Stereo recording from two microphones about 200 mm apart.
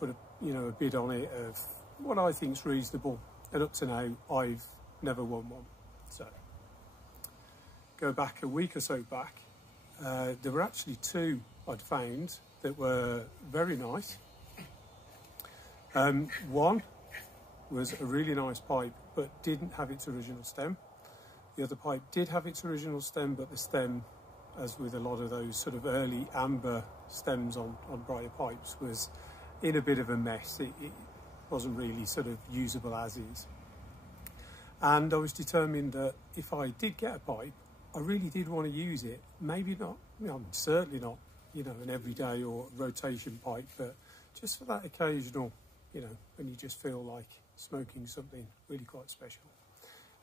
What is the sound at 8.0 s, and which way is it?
Speech, 15° left (ahead or behind).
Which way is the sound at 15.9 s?
15° left (ahead or behind).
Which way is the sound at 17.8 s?
15° left (ahead or behind).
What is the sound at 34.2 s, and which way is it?
Speech, 15° left (ahead or behind).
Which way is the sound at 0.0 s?
15° left (ahead or behind).